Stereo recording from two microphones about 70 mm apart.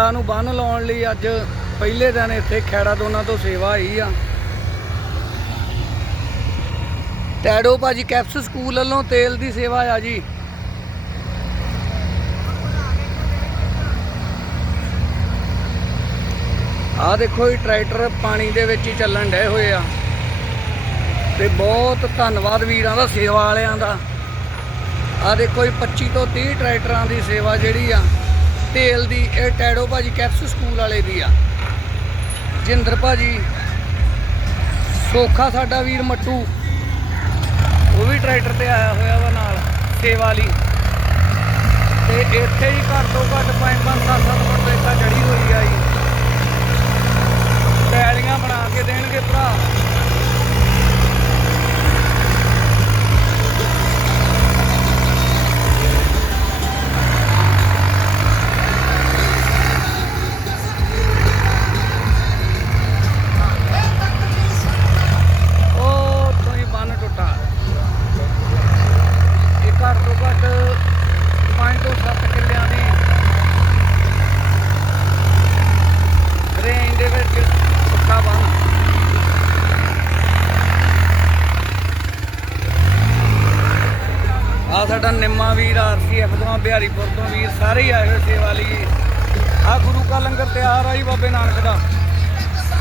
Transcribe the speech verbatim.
ਨੂੰ ਬੰਨ ਲਾਉਣ ਲਈ ਅੱਜ ਪਹਿਲੇ ਦਿਨ ਇੱਥੇ ਖੈੜਾ ਦੋਨਾਂ ਤੋਂ ਸੇਵਾ ਆਈ ਆ। ਟੈਡੋ ਭਾਜੀ ਕੈਪਸ ਸਕੂਲ ਵੱਲੋਂ ਤੇਲ ਦੀ ਸੇਵਾ ਆ ਜੀ। ਆਹ ਦੇਖੋ ਜੀ ਟਰੈਕਟਰ ਪਾਣੀ ਦੇ ਵਿੱਚ ਹੀ ਚੱਲਣ ਡਏ ਹੋਏ ਆ ਤੇ ਬਹੁਤ ਧੰਨਵਾਦ ਵੀਰਾਂ ਦਾ, ਸੇਵਾ ਵਾਲਿਆਂ ਦਾ। ਆਹ ਦੇਖੋ ਜੀ ਪੱਚੀ ਤੋਂ ਤੀਹ ਟਰੈਕਟਰਾਂ ਦੀ ਸੇਵਾ ਜਿਹੜੀ ਆ ਤੇਲ ਦੀ, ਇਹ ਟੈਡੋ ਭਾਜੀ ਕੈਪਸ ਸਕੂਲ ਵਾਲੇ ਦੀ ਆ। ਜਿੰਦਰ ਭਾਜੀ, ਸੋਖਾ ਸਾਡਾ ਵੀਰ ਮੱਟੂ, ਉਹ ਵੀ ਟਰੈਕਟਰ ਤੇ ਆਇਆ ਹੋਇਆ ਵਾ ਨਾਲ ਸੇਵਾ ਲਈ। ਤੇ ਇੱਥੇ ਹੀ ਘੱਟ ਤੋਂ ਘੱਟ ਪੰਜ ਪੰਜ ਸੱਤ ਸੱਤ ਫੁੱਟ ਰੇਤਾ ਚੜੀ ਹੋਈ ਆ ਜੀ। ਪੈਲੀਆਂ ਬਣਾ ਕੇ ਦੇਣਗੇ ਭਰਾ। ਉਹ ਤੋਂ ਹੀ ਬੰਨ ਟੁੱਟਾ। ਇਹ ਘੱਟ ਤੋਂ ਘੱਟ ਪੰਜ ਤੋਂ ਸੱਤ ਕਿੱਲਿਆਂ ਦੀ ਰੇਂਜ ਦੇ ਵਿੱਚ ਬੰਨ। ਆ ਸਾਡਾ ਨਿੰਮਾ ਵੀਰ ਆਰ ਸੀ ਐਫ ਤੋਂ, ਬਿਹਾਰੀਪੁਰ ਤੋਂ ਵੀਰ ਸਾਰੇ ਹੀ ਆਏ ਹੋਏ ਸੇਵਾ ਲਈ। ਆ ਗੁਰੂ ਕਾ ਲੰਗਰ ਤਿਆਰ ਆ ਜੀ ਬਾਬੇ ਨਾਨਕ ਦਾ।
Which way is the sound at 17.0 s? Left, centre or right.
Centre.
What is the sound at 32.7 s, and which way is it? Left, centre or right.
Speech, right.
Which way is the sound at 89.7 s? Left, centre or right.
Left.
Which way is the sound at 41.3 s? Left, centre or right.
Right.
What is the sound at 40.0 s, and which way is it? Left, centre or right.
Speech, centre.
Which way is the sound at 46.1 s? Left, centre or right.
Centre.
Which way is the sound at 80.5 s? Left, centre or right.
Centre.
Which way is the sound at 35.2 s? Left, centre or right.
Centre.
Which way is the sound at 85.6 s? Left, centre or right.
Left.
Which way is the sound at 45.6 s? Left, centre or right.
Centre.